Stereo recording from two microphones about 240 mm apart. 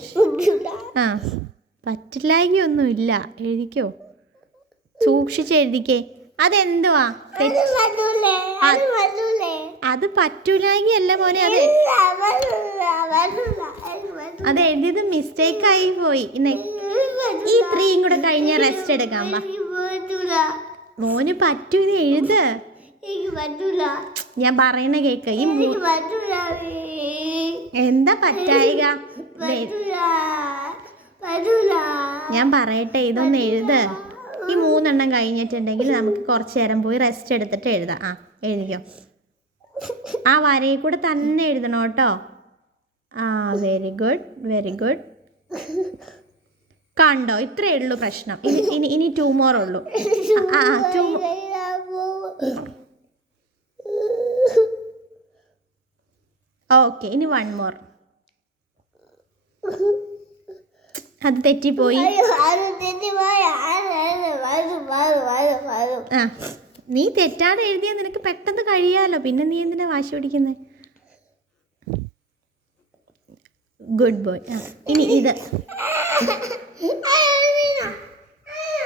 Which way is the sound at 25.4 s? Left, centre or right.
Centre.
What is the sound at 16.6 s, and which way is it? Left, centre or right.
Humming, centre.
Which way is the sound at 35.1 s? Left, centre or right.
Right.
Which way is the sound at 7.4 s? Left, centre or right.
Centre.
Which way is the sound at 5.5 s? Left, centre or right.
Right.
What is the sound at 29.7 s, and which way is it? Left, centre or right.
A child's voice, centre.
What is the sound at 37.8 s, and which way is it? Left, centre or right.
A woman's voice, right.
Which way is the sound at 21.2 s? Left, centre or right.
Right.